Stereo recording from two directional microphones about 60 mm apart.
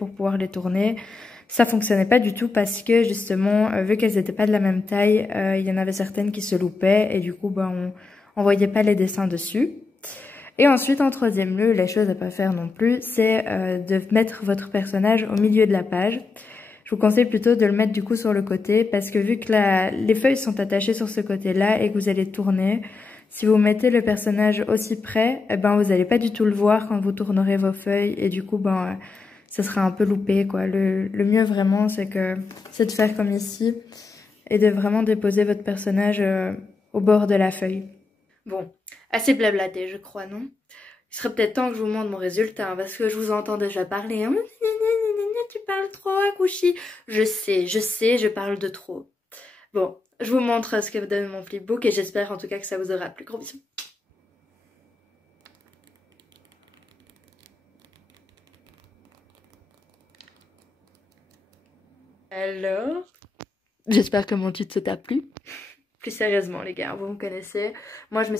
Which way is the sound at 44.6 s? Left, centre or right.
Left.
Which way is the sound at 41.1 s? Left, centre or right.
Left.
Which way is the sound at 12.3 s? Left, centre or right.
Left.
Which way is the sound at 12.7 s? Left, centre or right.
Left.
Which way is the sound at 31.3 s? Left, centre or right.
Left.